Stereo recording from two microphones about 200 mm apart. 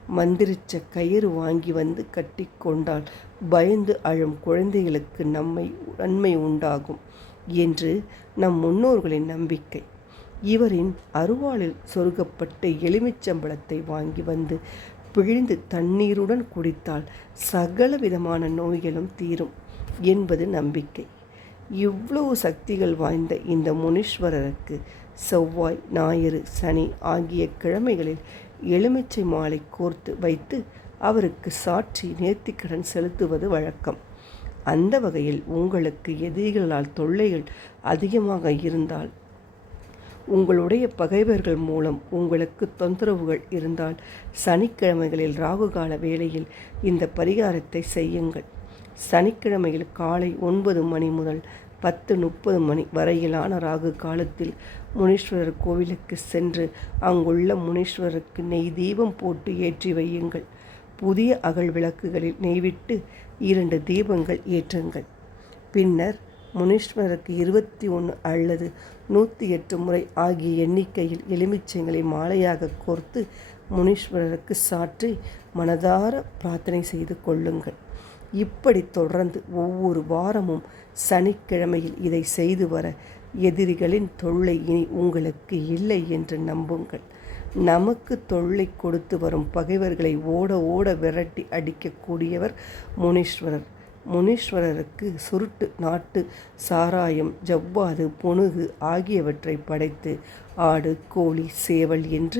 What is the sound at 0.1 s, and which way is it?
Speech, 15° left (ahead or behind).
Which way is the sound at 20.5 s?
15° left (ahead or behind).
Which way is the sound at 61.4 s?
10° left (ahead or behind).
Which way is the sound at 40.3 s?
10° left (ahead or behind).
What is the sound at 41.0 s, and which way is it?
Speech, 10° left (ahead or behind).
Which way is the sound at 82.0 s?
15° left (ahead or behind).